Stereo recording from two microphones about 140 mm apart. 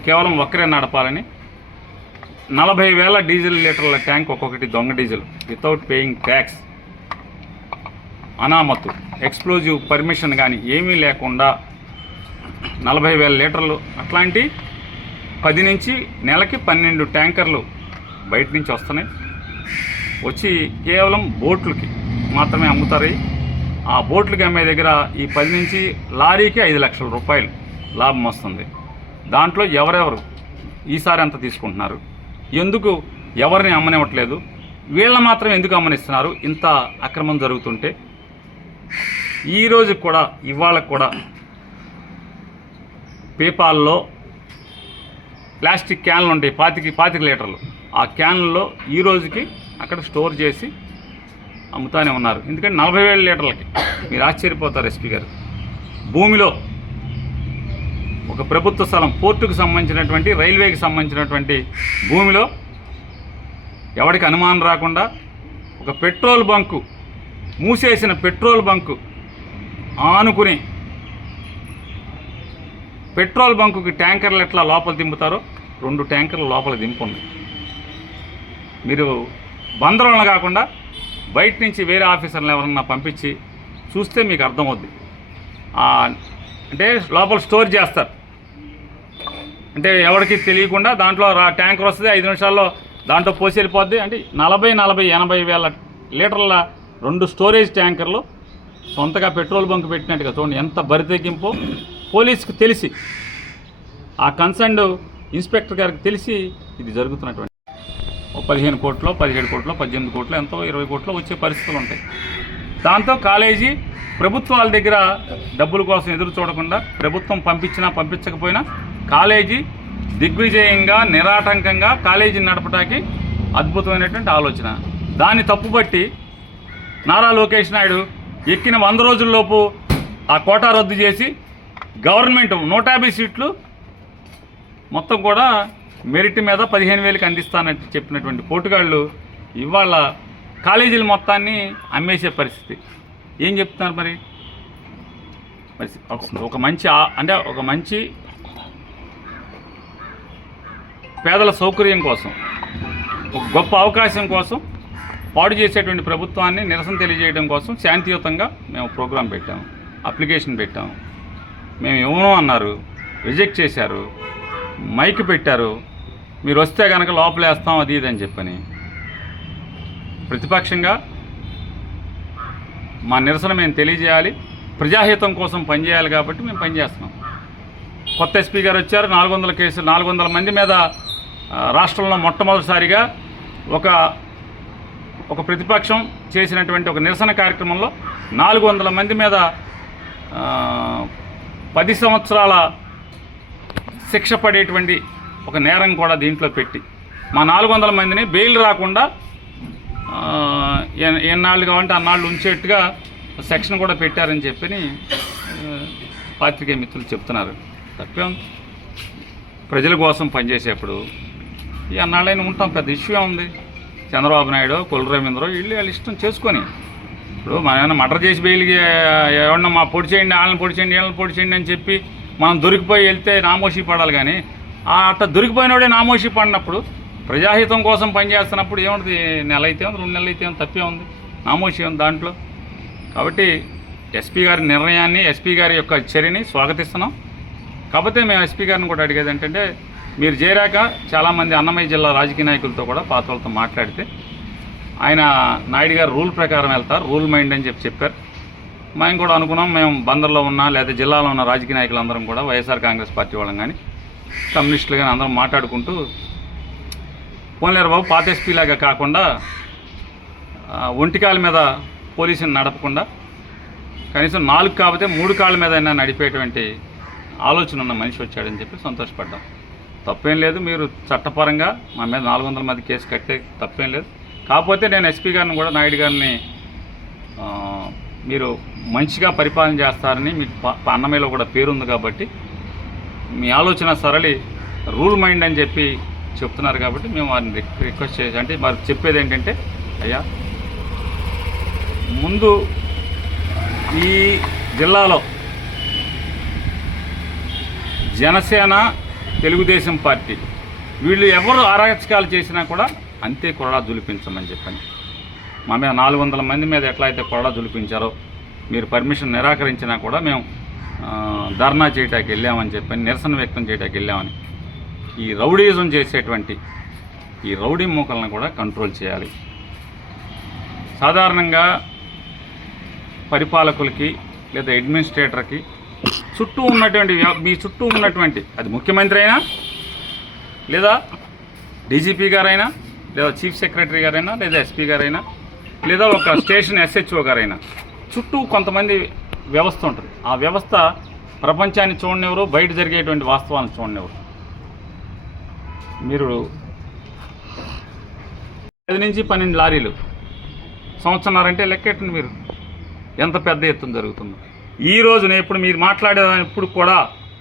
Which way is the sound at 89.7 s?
15° right (ahead or behind).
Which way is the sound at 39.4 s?
20° right (ahead or behind).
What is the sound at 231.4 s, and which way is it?
Speech, 25° right (ahead or behind).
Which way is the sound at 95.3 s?
35° right (ahead or behind).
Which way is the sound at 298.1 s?
20° right (ahead or behind).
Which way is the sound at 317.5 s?
15° right (ahead or behind).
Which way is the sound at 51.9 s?
20° right (ahead or behind).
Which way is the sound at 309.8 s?
15° right (ahead or behind).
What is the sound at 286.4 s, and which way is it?
Speech, 25° right (ahead or behind).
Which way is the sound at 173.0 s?
20° right (ahead or behind).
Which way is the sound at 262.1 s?
25° right (ahead or behind).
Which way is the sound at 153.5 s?
15° right (ahead or behind).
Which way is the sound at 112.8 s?
20° right (ahead or behind).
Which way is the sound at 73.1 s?
20° right (ahead or behind).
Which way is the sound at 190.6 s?
25° right (ahead or behind).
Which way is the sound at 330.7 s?
20° right (ahead or behind).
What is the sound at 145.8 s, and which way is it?
A man's voice, 15° right (ahead or behind).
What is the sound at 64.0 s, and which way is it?
Speech, 20° right (ahead or behind).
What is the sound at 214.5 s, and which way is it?
Speech, 15° right (ahead or behind).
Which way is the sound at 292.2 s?
20° right (ahead or behind).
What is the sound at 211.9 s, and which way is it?
A man's voice, 20° right (ahead or behind).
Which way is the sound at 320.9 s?
20° right (ahead or behind).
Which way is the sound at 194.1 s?
15° right (ahead or behind).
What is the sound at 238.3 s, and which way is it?
A man's voice, 20° right (ahead or behind).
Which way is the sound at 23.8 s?
20° right (ahead or behind).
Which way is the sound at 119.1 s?
20° right (ahead or behind).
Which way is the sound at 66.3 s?
15° right (ahead or behind).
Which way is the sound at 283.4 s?
30° right (ahead or behind).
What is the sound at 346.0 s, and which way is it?
Speech, 30° right (ahead or behind).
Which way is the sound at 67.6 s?
15° right (ahead or behind).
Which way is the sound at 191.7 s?
20° right (ahead or behind).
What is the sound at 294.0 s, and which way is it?
Speech, 25° right (ahead or behind).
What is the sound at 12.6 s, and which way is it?
A man's voice, 20° right (ahead or behind).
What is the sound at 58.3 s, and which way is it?
Speech, 20° right (ahead or behind).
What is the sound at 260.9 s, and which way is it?
A man's voice, 20° right (ahead or behind).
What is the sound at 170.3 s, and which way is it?
A man's voice, 15° right (ahead or behind).